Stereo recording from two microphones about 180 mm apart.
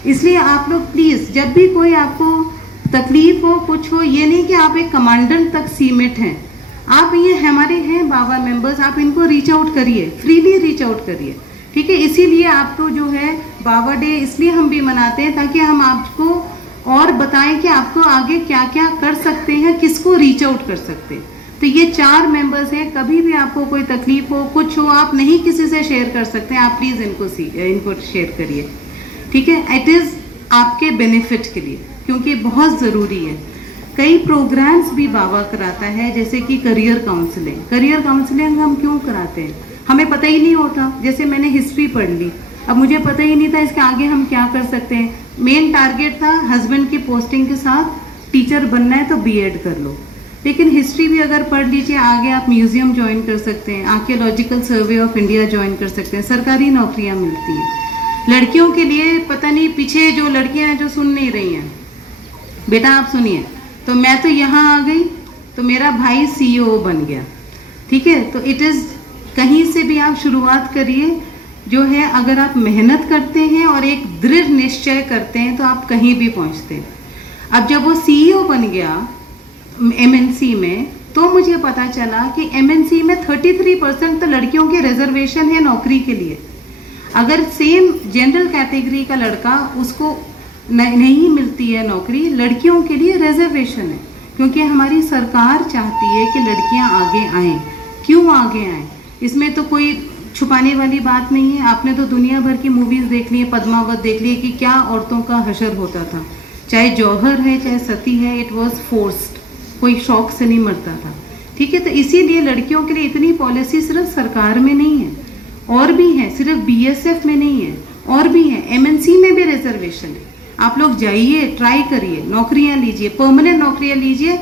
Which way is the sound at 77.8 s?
55° left (ahead or behind).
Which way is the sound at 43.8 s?
45° left (ahead or behind).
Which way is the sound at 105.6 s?
35° left (ahead or behind).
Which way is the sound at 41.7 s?
45° left (ahead or behind).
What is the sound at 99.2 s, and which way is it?
A woman's voice, 60° left (ahead or behind).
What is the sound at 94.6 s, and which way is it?
A woman's voice, 35° left (ahead or behind).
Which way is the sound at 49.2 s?
50° left (ahead or behind).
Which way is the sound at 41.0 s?
50° left (ahead or behind).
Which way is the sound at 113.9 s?
35° left (ahead or behind).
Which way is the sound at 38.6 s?
35° left (ahead or behind).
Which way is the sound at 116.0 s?
55° left (ahead or behind).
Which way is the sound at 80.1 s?
55° left (ahead or behind).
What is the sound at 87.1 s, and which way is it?
A woman's voice, 55° left (ahead or behind).